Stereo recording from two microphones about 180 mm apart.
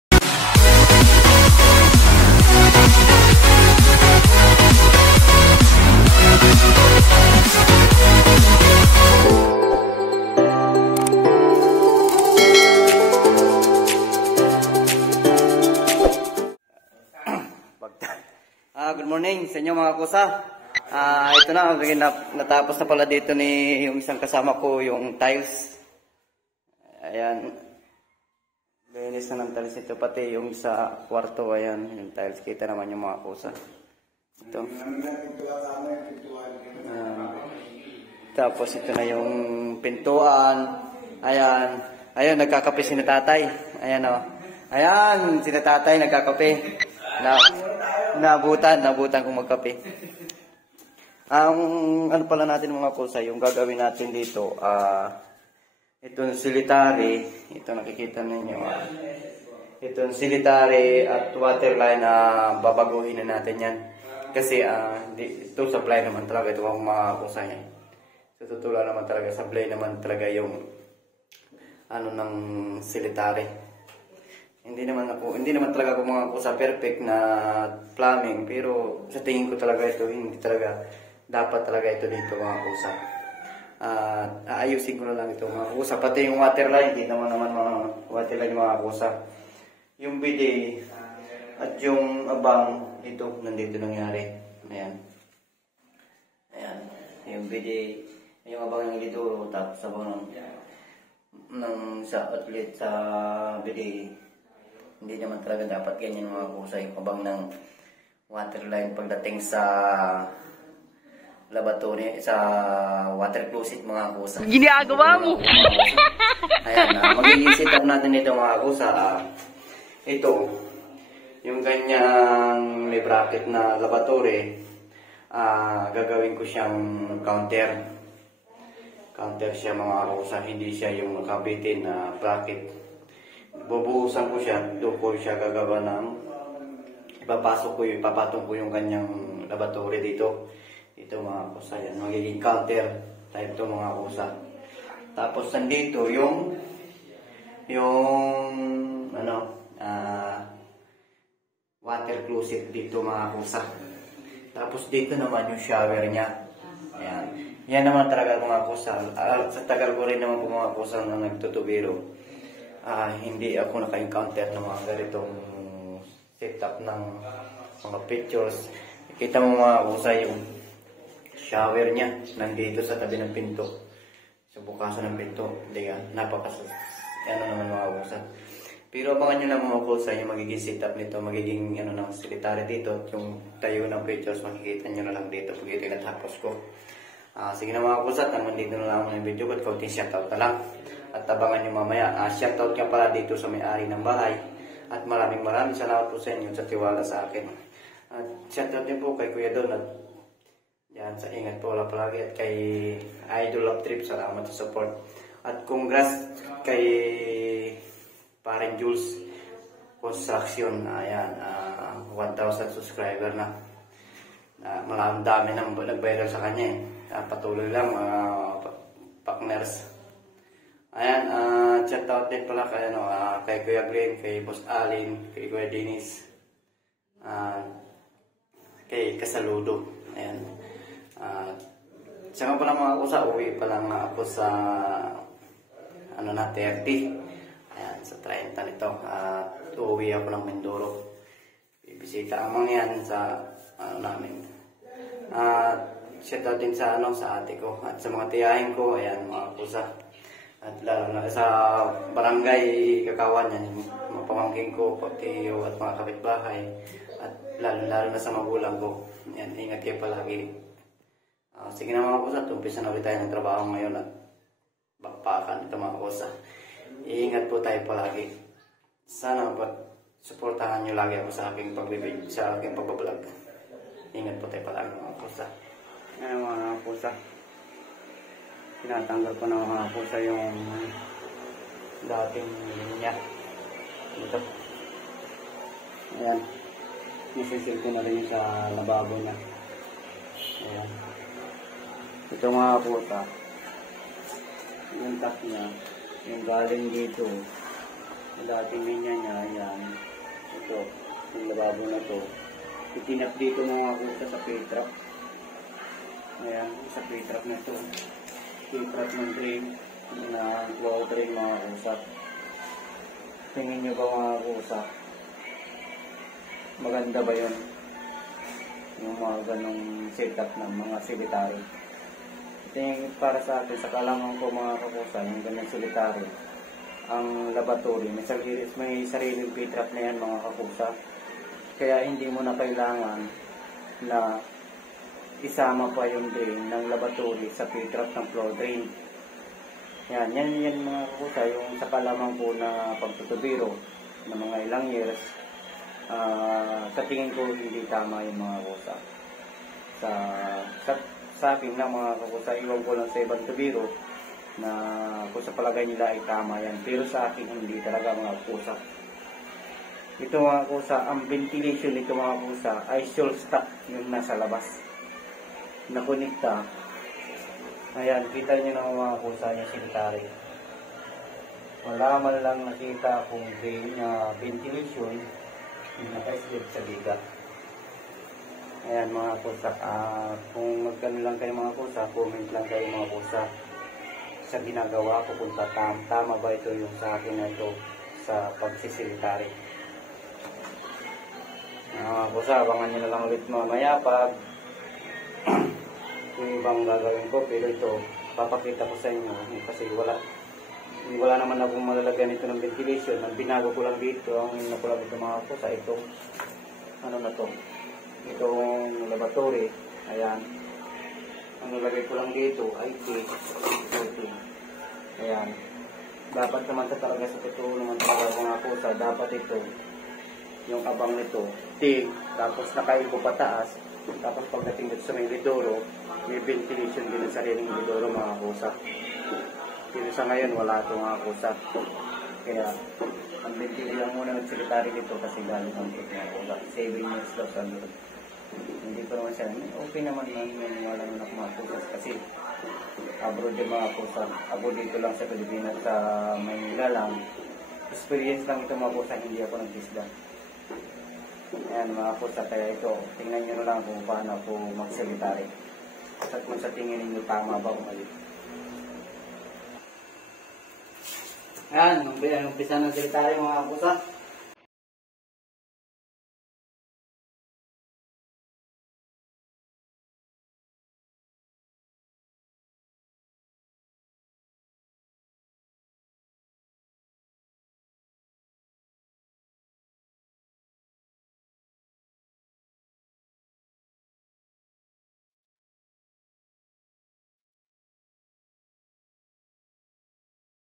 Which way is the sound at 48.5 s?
5° left (ahead or behind).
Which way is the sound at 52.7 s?
Centre (ahead or behind).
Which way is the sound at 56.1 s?
5° left (ahead or behind).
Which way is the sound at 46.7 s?
Centre (ahead or behind).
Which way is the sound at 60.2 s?
Centre (ahead or behind).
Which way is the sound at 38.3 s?
Centre (ahead or behind).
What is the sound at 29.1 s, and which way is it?
A man's voice, 15° right (ahead or behind).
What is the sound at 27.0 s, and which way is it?
Speech, 5° right (ahead or behind).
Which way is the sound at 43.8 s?
10° right (ahead or behind).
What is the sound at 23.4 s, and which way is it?
A man's voice, 5° left (ahead or behind).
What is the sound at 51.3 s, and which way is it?
Speech, 5° left (ahead or behind).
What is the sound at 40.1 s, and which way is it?
A man's voice, 15° right (ahead or behind).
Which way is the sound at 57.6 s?
10° right (ahead or behind).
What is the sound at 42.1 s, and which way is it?
A man's voice, centre (ahead or behind).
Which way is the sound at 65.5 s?
Centre (ahead or behind).